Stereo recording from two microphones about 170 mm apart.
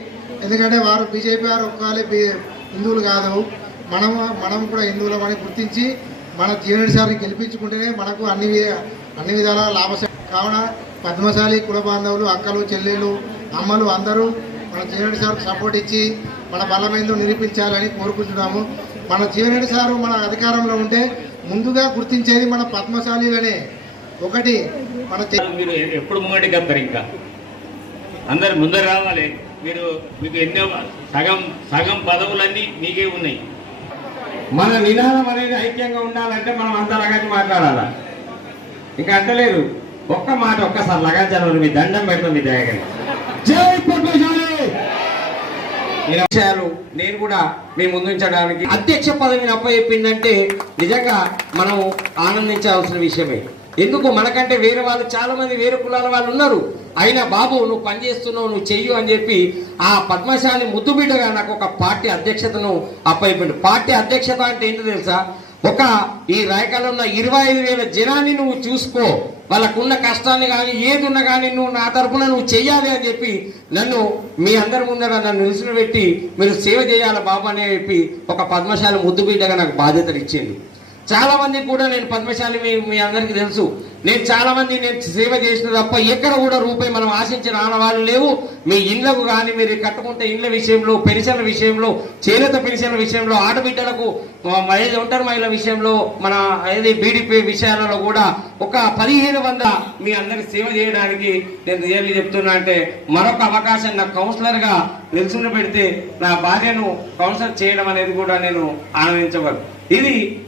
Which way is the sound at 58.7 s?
25° right (ahead or behind).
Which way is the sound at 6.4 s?
25° right (ahead or behind).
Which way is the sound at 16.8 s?
25° right (ahead or behind).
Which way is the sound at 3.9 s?
25° right (ahead or behind).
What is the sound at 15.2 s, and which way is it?
A man's voice, 25° right (ahead or behind).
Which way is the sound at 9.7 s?
55° right (ahead or behind).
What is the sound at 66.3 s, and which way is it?
A man's voice, 20° right (ahead or behind).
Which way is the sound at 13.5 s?
25° right (ahead or behind).